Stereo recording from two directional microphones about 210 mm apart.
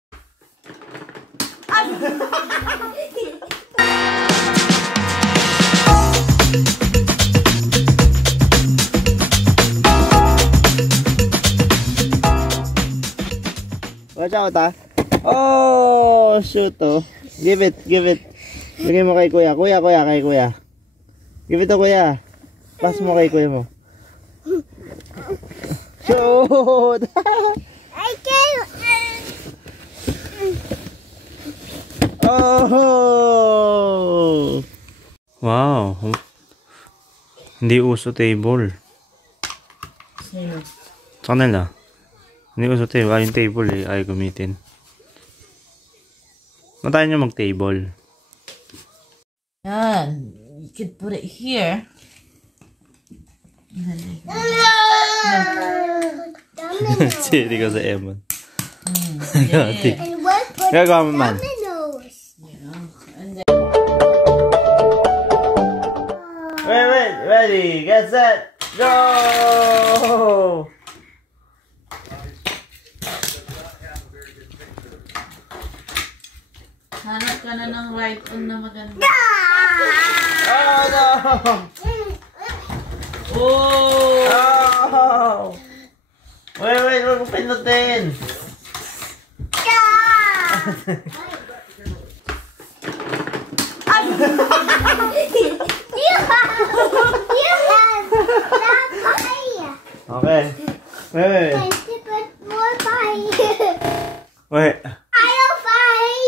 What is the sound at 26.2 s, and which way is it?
Speech, 25° right (ahead or behind).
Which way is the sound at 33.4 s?
20° right (ahead or behind).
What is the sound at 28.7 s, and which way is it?
Child singing, 45° right (ahead or behind).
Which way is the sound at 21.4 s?
30° right (ahead or behind).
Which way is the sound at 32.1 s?
40° right (ahead or behind).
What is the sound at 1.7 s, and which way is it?
Speech, 10° left (ahead or behind).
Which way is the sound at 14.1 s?
30° right (ahead or behind).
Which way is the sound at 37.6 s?
Centre (ahead or behind).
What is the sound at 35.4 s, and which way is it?
Speech, centre (ahead or behind).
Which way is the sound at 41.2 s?
Centre (ahead or behind).